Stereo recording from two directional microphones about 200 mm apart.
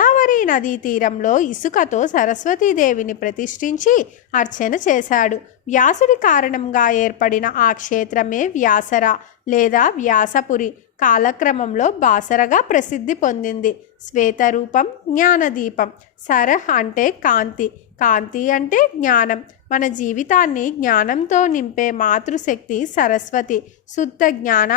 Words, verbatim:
గోదావరి నదీ తీరంలో ఇసుకతో సరస్వతీదేవిని ప్రతిష్ఠించి అర్చన చేశాడు. వ్యాసుడి కారణంగా ఏర్పడిన ఆ క్షేత్రమే వ్యాసర లేదా వ్యాసపురి కాలక్రమంలో బాసరగా ప్రసిద్ధి పొందింది. శ్వేతరూపం జ్ఞానదీపం. సరహ్ అంటే కాంతి, కాంతి అంటే జ్ఞానం. మన జీవితాన్ని జ్ఞానంతో నింపే మాతృశక్తి సరస్వతి. శుద్ధ జ్ఞాన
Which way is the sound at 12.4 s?
40° left (ahead or behind).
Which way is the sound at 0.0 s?
40° left (ahead or behind).